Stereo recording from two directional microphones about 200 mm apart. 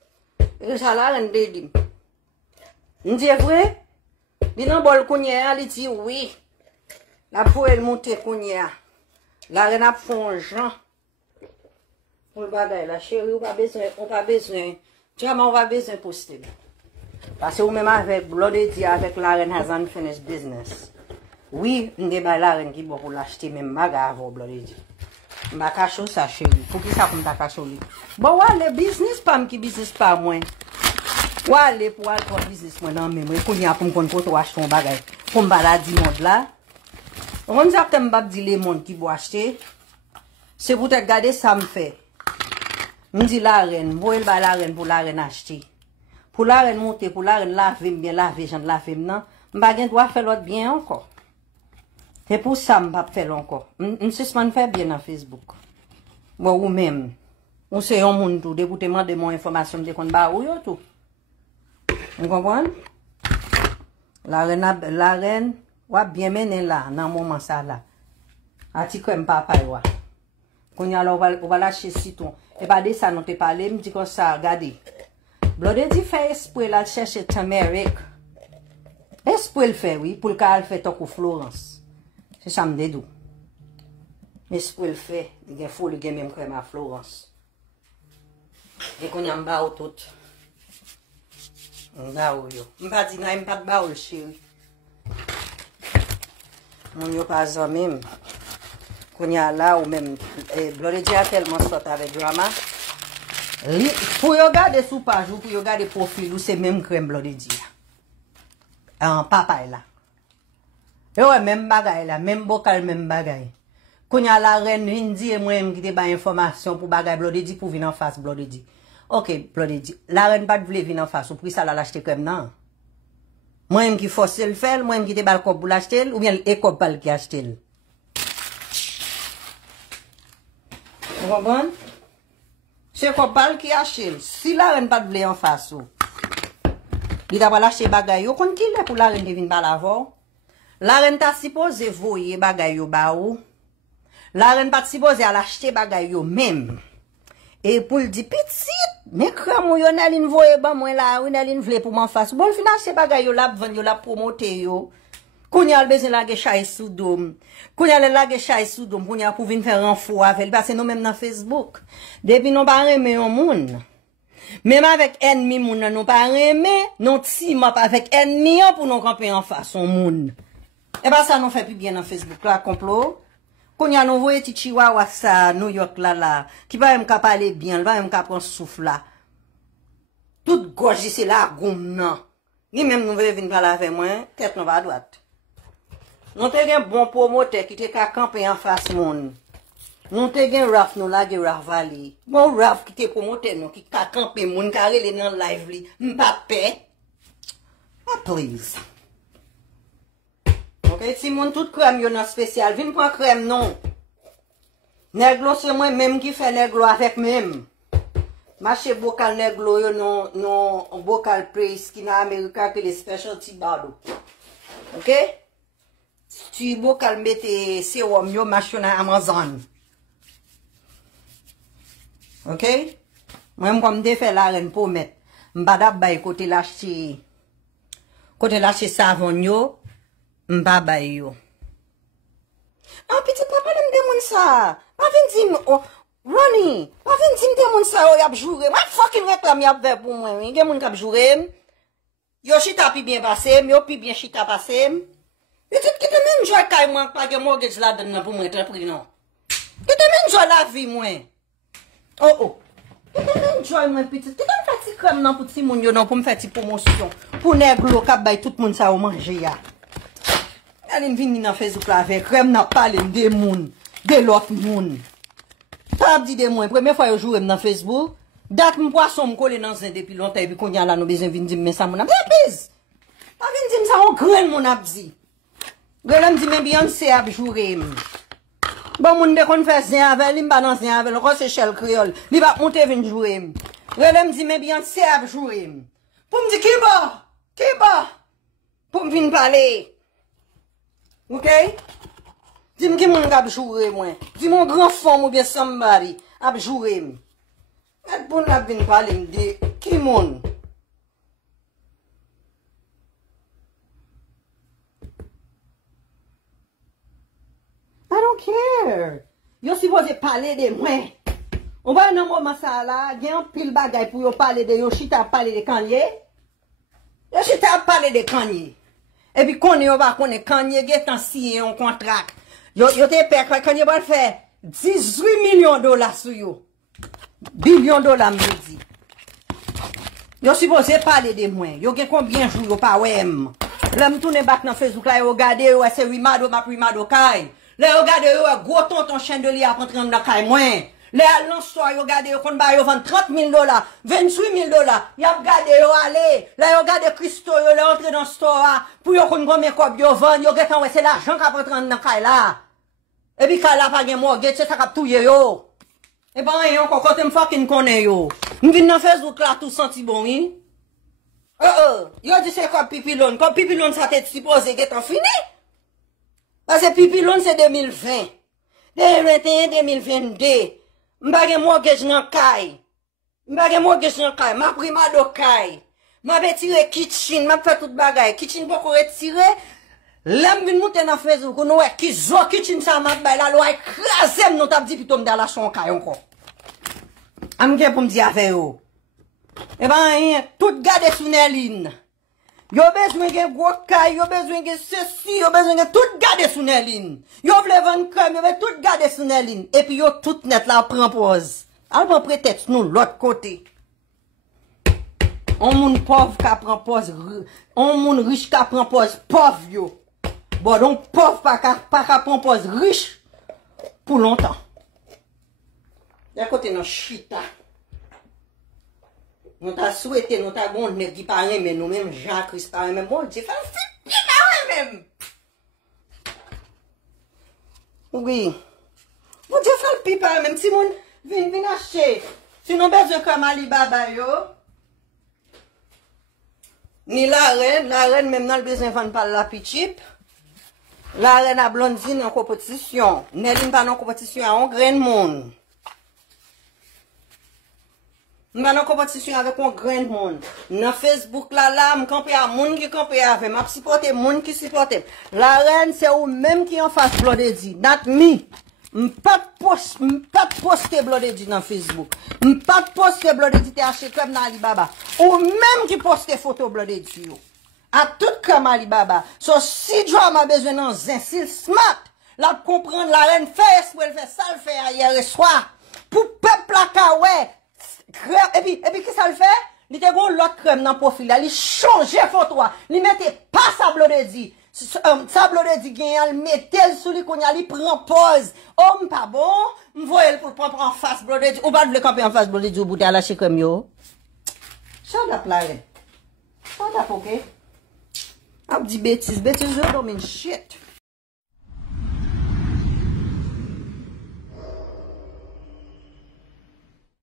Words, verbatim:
Et ça là, on dit. On dit vrai? Il n'a pas le cognac, il dit oui. La pour elle monter cognac. La reine a fond Jean. Pour le bagage, la chérie, on pas besoin, on pas besoin. Tu vois, on va besoin de poster. Parce que même avec Blood et Dia, avec la reine has unfinished business. Oui, on débat la reine qui va pour l'acheter même bagage avant Blood et Dia. Ma cache ça chérie. Pour qui ça comme ta cache lui? Bon ouais, le business pas qui business pas moi. Ouais, pour aller pour business moi dans même. Qu'on y a pour qu'on pour acheter un bagage. Pour baladi monde là. On ça que m'bap dit les monde qui vont acheter. C'est pour te garder ça me fait. Me dit la reine, voyez ba la reine pour la reine acheter. Pour la reine monter, pour la reine laver bien laver, j'en laver non. M'pa gen doit faire l'autre bien encore. C'est pour ça m'pa faire encore. On suspend faire bien dans Facebook. Bon ou même. On sait un monde tout, de pour te demander mon information de kon ba ou yo tout. Vous comprenez? La reine la reine wa bien mener là dans moment ça là. Ati comme papa wa. Qu'on y a là on va on va lâcher citron. Et pas de ça non te parler, me dit comme ça, regardez. Blood dit fait esprit là chercher turmeric. Esprit le fait oui, pour le cas le fait tant que Florence. C'est ça me dit. Esprit le fait, il faut le gars même comme à Florence. Et qu'on y a m'ba ou tout. M'ba ou yo. M'pa dit n'a pas de ba ou chéri. Mon yo pas ça même. Qu'on y a là ou même Blood dit a tellement sorti avec drama. Pour regarder sous page ou pour regarder profil ou c'est même crème Blood dit. En papa là. Et ouais même bagay là, même bocal même bagay. Qu'on y a la reine Indi et moi qui te ba information pour bagay Blood dit pour venir en face Blood dit. OK, Blood dit. La reine pas de vle venir en face ou pour ça la l'acheter comme non. Moi même qui force le faire, moi même qui te ba le cop pour l'acheter ou bien le cop pas qui acheter. Vous comprenez? C'est quoi pas qui achète. Si la reine pas de blé en face ou. Il va lâcher bagay yo kon ki le pour la reine qui vient ba l'avant. La reine ta supposé voyer bagay yo ba ou. La reine pas supposé à l'acheter bagay yo même. Et pour le dire petit, mais crème yo n'a l'in voyer ba moi là, ou n'a l'in vle pour m'en face. Bon fin acheter bagay yo la vendre yo la promoter yo. Kounya besoin la ge chay sous dom. Kounya la ge chay sous dom kounya pour venir faire renfort avec parce que nous même dans Facebook. Depuis nous pas aimer un monde. Même avec ennemi moun nous pas aimer, non ti m'a avec ennemi pour nous camper en face on monde. Et pas ça nous fait plus bien dans Facebook là complot. Kounya nous voyer ti chihuahua ça New York là là qui va même parler bien, va même prendre souffle là. Toute gorge c'est là goum non. Ni même nous veut venir parler avec moi, tête nous va à droite. Nous avons un bon promoteur qui était campé en face monde. Nous avons un Raf, nous avons un Raf Valley. Bon Raf qui était promoteur, nous qui a campé monde, qui a relé dans le live, m'papé. Ah, please. Ok, si mon tout crème yon en spécial, vin prendre crème non. Néglo c'est moi même qui fait néglo avec même. Marché bocal néglo yon non non bocal price qui na America que les specialty bado. Ok? Si vous mettez sérum yo machin à Amazon. OK? Moi comme de faire la reine pour mettre. M'pa bay côté l'acheter. Côté l'acheter savon yo, m'pa bay yo. Ah petit papa me demande ça. Pas vinn dire Ronnie, pas vinn dire me demande ça y a jouer. Moi fucking réclame y a faire pour moi. Il y a moun qui jouer. Yo chita pi bien passé, yo pi bien chita passé. Et tu te même jouer quand moi pas de mortgage là dedans pour moi être pris non. Tu te même jouer la vie moi. Oh oh. Tu te même jouer moi petit. Tu te même faire crème non pour petit moun yo non pour me faire petite promotion. Pour nèglo cap bay tout monde ça au manger ya. Elle vient dans Facebook là avec crème n'a parler de moun, de l'autre moun. Pas dit de moi, première fois je joue dans Facebook, date mon poisson me coller dans un depuis longtemps et puis qu'on y a là nous besoin venir dire mais ça mon a prise. Pas venir dire ça on grain mon a dit. Grain me dit mais Beyoncé a joué. Bon moun de kon fait zin avec lui pas dans zin avec le Ross Échelle créole. Il va monter venir jouer. Grain me dit mais Beyoncé a joué. Pour me dire qui ba? Qui ba? Pour me venir parler. OK? Dis-moi qui moun a joué moi. Dis mon grand femme ou bien somebody a joué. Et pour la venir parler de qui moun? I don't care. Yo supposé parler de moi. On va dans moment ça là, il y a un pile bagay pour yo parler de yo chita parler de Kanye. Yo chita parler de Kanye. Et puis qu'on yo va connait Kanye getan signé un contrat. Yo yo te père Kanye va faire dix-huit millions de dollars sur yo. Billion de dollars me dit. Yo supposé parler de moi. Yo gen combien jours yo pas wem. Là me tourner back dans Facebook là yo regarder yo c'est Rimado ma Rimado Kai. Là regarder yo gros tonton chaîne de li a rentrer dans Kai moi. Là l'histoire yo regarder yo kon ba yo vendre trente mille dollars, vingt-huit mille dollars. Y a regarder yo aller. Là yo regarder Christo yo là entrer dans store pour yo kon combien cob yo vendre yo getan ouais c'est l'argent qu'a rentrer dans Kai là. Et puis Kai là pas gen mortgage c'est ça qu'a touyer yo. Et ben yon encore quand me fucking connaît yo. M'vinn dans Facebook là tout senti bon oui. Euh euh, yo dit c'est comme Pipilon, comme Pipilon ça t'est supposé qu'être fini. Parce que Pipilon c'est deux mille vingt. deux mille vingt et un deux mille vingt-deux. M'pa gen mortgage nan Kai. M'pa gen mortgage nan Kai, m'a Rimado Kai. M'a retiré kitchen, m'a fait tout bagay. Kitchen pour retirer. L'homme vient monter dans Facebook, on ouais qui zo kitchen ça m'a bay la loi écraser nous t'a dit plutôt me dans la son Kai encore. Am gen pour me dire avec yo. Eh ben, tout garde sous Neline. Yo besoin de gros Kai, yo besoin de ceci, yo besoin de tout garde sous Neline. Yo vle vendre crème, yo veut tout garde sous Neline. Et puis yo tout net là prend pause. Al prend prétexte nous l'autre côté. On moun pauvre qui prend pause, on moun riche qui prend pause pauvre yo. Bon donc pauvre pas pas qui prend pause riche pour longtemps. Y'a côté non chita. Nous t'a souhaité, nous t'a bon nèg qui pas rien mais nous même Jean-Christ pas même bon Dieu fait pas même. Oui. Bon Dieu fait le pas même si mon vinn vinn acheter. Sinon besoin comme Alibaba yo. Ni la reine, la reine même dans le besoin vendre par la pitchip. La reine a Blondine en compétition. Neline pas en compétition à un grand monde. M'pa en compétition avec un grand monde. Dans Facebook là là, m'camper à monde qui camper avec, m'a supporter monde qui supporter. La reine c'est ou même qui en face Blondedi, not me. M'pas post, m'pas poster Blondedi dans Facebook. M'pas poster Blondedi t'es acheté comme dans Alibaba. Ou même qui poste photo Blondedi yo. À tout comme Alibaba. So si John a besoin d'un zin, smart, la comprendre la reine fait esprit, elle fait ça le fait hier soir. Pour peuple la kawe. Et puis, et puis, qu'est-ce que ça le fait? Il te gon l'autre crème dans le profil là, il change photo, il mette pas sa Blondedi. Sa Blondedi gagne, il mette sous lui, il prend pause. Oh, pas bon, m'voye pour prendre en face Blondedi. Ou pas de le camper en face Blondedi, ou bout à lâcher comme yo. Shut up, là. Shut up, ok? Ap di bêtise, bêtise, je don't mean shit.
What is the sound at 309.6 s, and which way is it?
A woman's voice, 30° right (ahead or behind).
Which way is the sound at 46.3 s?
25° right (ahead or behind).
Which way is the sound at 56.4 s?
30° right (ahead or behind).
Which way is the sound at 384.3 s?
25° right (ahead or behind).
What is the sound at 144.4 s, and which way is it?
Speech, 30° right (ahead or behind).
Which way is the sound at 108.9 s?
30° right (ahead or behind).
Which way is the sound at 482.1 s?
25° right (ahead or behind).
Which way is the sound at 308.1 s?
25° right (ahead or behind).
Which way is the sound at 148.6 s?
20° right (ahead or behind).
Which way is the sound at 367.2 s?
20° right (ahead or behind).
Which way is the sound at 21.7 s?
20° right (ahead or behind).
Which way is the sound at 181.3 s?
30° right (ahead or behind).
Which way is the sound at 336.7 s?
45° right (ahead or behind).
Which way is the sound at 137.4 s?
25° right (ahead or behind).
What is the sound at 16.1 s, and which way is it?
Speech, 35° right (ahead or behind).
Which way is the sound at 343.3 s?
20° right (ahead or behind).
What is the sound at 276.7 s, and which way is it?
Speech, 25° right (ahead or behind).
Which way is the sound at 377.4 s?
35° right (ahead or behind).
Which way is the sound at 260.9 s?
30° right (ahead or behind).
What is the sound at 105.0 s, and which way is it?
Speech, 35° right (ahead or behind).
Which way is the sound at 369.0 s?
25° right (ahead or behind).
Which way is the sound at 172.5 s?
20° right (ahead or behind).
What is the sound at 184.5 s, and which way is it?
Speech, 35° right (ahead or behind).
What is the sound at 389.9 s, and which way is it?
Speech, 30° right (ahead or behind).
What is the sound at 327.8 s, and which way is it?
Speech, 25° right (ahead or behind).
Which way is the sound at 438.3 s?
25° right (ahead or behind).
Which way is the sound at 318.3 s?
25° right (ahead or behind).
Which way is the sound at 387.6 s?
30° right (ahead or behind).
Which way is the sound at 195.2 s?
40° right (ahead or behind).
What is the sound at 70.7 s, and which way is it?
Speech, 20° right (ahead or behind).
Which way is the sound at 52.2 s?
25° right (ahead or behind).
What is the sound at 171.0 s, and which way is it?
A woman's voice, 35° right (ahead or behind).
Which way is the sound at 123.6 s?
20° right (ahead or behind).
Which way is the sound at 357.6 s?
30° right (ahead or behind).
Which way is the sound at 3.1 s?
20° right (ahead or behind).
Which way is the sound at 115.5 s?
25° right (ahead or behind).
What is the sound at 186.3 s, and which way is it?
Speech, 20° right (ahead or behind).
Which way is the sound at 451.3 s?
40° right (ahead or behind).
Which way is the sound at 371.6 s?
25° right (ahead or behind).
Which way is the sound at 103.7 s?
25° right (ahead or behind).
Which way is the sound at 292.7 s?
25° right (ahead or behind).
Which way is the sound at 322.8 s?
30° right (ahead or behind).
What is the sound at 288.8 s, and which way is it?
Speech, 25° right (ahead or behind).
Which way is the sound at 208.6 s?
20° right (ahead or behind).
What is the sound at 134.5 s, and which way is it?
Speech, 25° right (ahead or behind).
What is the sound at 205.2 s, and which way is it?
Speech, 20° right (ahead or behind).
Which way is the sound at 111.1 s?
30° right (ahead or behind).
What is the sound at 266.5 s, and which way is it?
Speech, 25° right (ahead or behind).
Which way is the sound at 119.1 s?
25° right (ahead or behind).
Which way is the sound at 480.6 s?
25° right (ahead or behind).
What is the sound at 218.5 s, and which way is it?
Speech, 35° right (ahead or behind).